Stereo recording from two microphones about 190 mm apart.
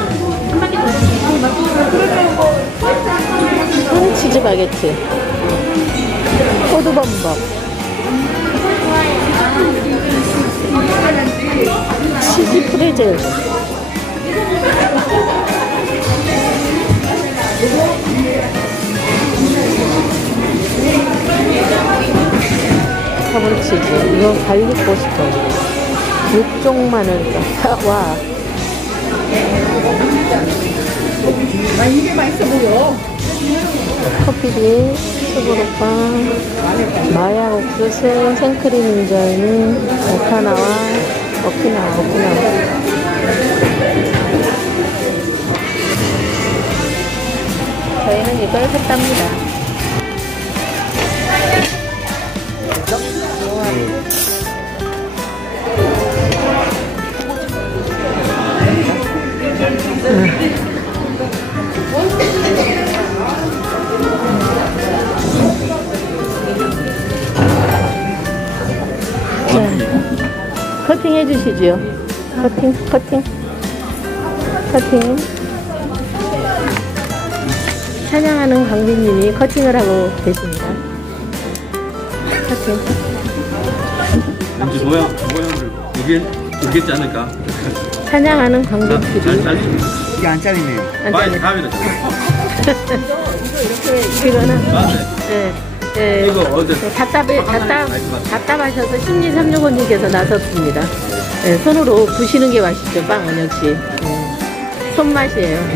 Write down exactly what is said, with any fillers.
치즈 바게트, 호두범벅, 치즈 프레젤, 카본 치즈, 이건 갈릭 버스터, 육종 마늘, 와. 아, 이게 맛있어 보여. 커피빈, 수구로빵, 마약 옥수수, 생크림 인절미, 오카나와, 오키나와, 오키나와. 저희는 이걸 샀답니다. 커팅 해주시죠. 커팅, 커팅, 커팅. 찬양하는 광빈님이 커팅을 하고 계십니다. 커팅. 왠지 모양, 모양을 오겠, 오겠지 않을까? 찬양하는 광빈님. 잘 잘리네. 이게 안 잘리네요. 안 잘리네. 다음에는 이거는. 아, 네. 네. 이거 어디? 답답해, 답답, 답답하셔서 심리삼육오님께서 나섰습니다. 네, 손으로 부시는 게 맛있죠, 빵은 역시. 네. 손맛이에요.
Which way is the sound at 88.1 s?
Centre (ahead or behind).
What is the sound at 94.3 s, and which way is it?
Speech, centre (ahead or behind).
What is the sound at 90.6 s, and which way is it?
Speech, centre (ahead or behind).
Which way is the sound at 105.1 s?
Centre (ahead or behind).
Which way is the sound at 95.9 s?
Centre (ahead or behind).